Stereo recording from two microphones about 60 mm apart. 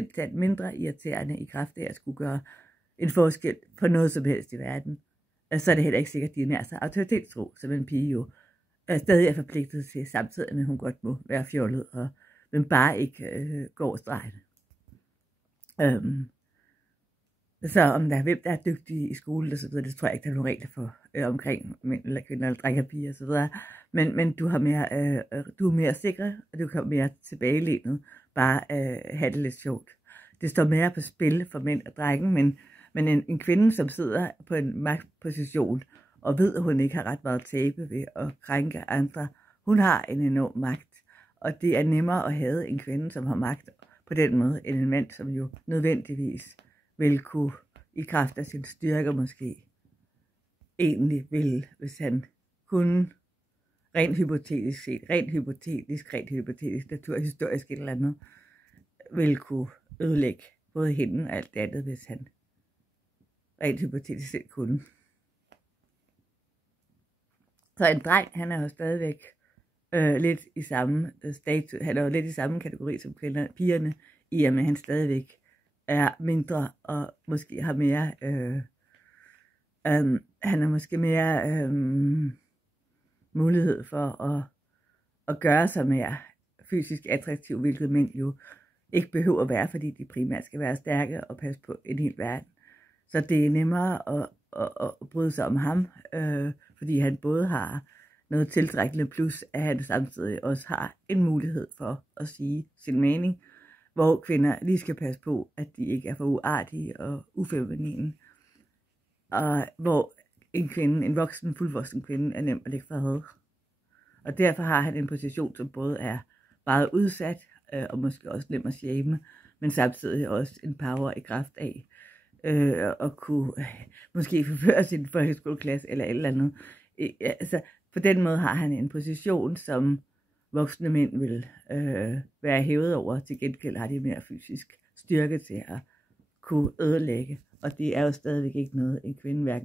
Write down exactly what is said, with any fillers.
mindre irriterende i kraft af at skulle gøre en forskel på noget som helst i verden, så er det heller ikke sikkert, at de er nær så autoritetstro, som en pige jo stadig er forpligtet til, samtidig med, at hun godt må være fjollet, og, men bare ikke øh, går stregen. Øhm, så om der er hvem, der er dygtige i skolen og så videre, det tror jeg ikke, der er nogen regler for øh, omkring mænd eller kvinder eller drenge og piger og så videre. Men, men du, har mere, øh, du er mere sikker, og du kan mere tilbagelænet, bare øh, have det lidt sjovt. Det står mere på spil for mænd og drenge, men, men en, en kvinde, som sidder på en magtposition, og ved, at hun ikke har ret meget at tabe ved at krænke andre, hun har en enorm magt. Og det er nemmere at have en kvinde, som har magt på den måde, end en mand, som jo nødvendigvis vil kunne, i kraft af sin styrke måske, egentlig vil, hvis han kunne, rent hypotetisk set, rent hypotetisk, rent hypotetisk, naturhistorisk et eller andet, vil kunne ødelægge både hende og alt det andet, hvis han rent hypotetisk set kunne. Så en dreng, han er jo stadigvæk øh, lidt i samme status, han er jo lidt i samme kategori som kvinderne, pigerne, i og med at han stadigvæk er mindre og måske har mere, øh, øh, han har måske mere øh, mulighed for at, at gøre sig mere fysisk attraktiv, hvilket mænd jo ikke behøver at være, fordi de primært skal være stærke og passe på en hel verden. Så det er nemmere at, at, at bryde sig om ham, øh, fordi han både har noget tiltrækkende, plus at han samtidig også har en mulighed for at sige sin mening, hvor kvinder lige skal passe på, at de ikke er for uartige og ufeminine, og hvor en kvinde, en voksen, fuldvoksen kvinde, er nem at lægge for had. Og derfor har han en position, som både er meget udsat, øh, og måske også nem at shame, men samtidig også en power i kraft af øh, at kunne øh, måske forføre sin folkeskoleklasse eller et eller andet. Øh, altså, på den måde har han en position, som voksne mænd vil øh, være hævet over. Til gengæld har de mere fysisk styrke til at kunne ødelægge. Og det er jo stadigvæk ikke noget, en kvinde hverken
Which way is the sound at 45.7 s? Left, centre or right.
Left.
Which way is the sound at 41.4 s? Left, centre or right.
Left.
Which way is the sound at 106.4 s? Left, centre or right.
Left.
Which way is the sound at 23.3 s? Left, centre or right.
Left.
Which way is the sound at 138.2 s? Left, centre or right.
Left.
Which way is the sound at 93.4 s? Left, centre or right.
Left.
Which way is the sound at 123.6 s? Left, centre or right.
Left.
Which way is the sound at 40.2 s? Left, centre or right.
Left.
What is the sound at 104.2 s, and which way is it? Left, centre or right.
Speech, left.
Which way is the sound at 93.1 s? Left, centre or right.
Left.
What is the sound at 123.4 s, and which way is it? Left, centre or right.
Speech, centre.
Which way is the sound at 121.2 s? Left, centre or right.
Left.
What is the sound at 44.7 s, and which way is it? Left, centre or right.
Speech, left.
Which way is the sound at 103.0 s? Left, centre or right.
Left.